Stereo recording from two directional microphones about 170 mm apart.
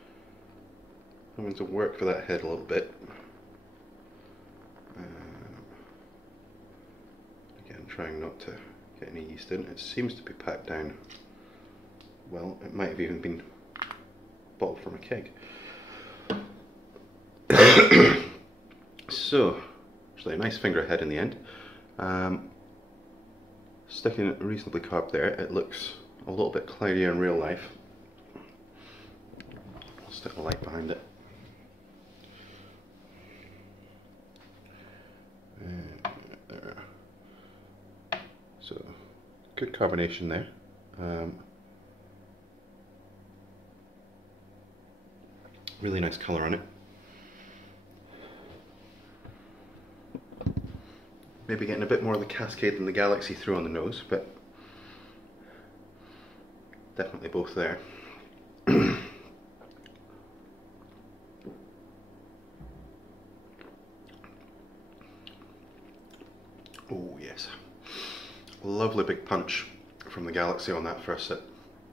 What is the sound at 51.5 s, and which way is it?
Speech, 5° left (ahead or behind).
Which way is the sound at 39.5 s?
30° right (ahead or behind).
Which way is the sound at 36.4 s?
35° right (ahead or behind).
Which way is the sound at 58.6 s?
5° left (ahead or behind).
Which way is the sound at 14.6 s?
5° right (ahead or behind).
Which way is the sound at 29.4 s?
10° left (ahead or behind).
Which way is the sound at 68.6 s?
Centre (ahead or behind).